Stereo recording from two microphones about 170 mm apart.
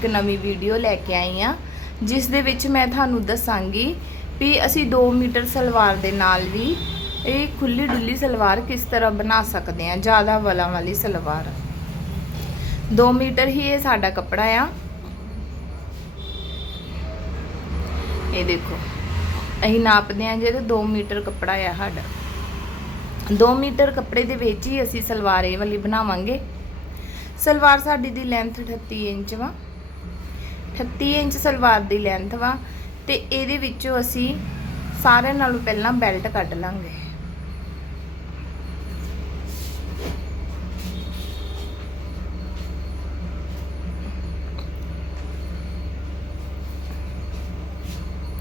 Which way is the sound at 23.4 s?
10° left (ahead or behind).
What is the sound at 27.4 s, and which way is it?
A woman's voice, 15° left (ahead or behind).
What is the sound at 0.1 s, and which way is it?
A woman's voice, 15° left (ahead or behind).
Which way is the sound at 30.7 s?
15° left (ahead or behind).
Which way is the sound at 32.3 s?
15° left (ahead or behind).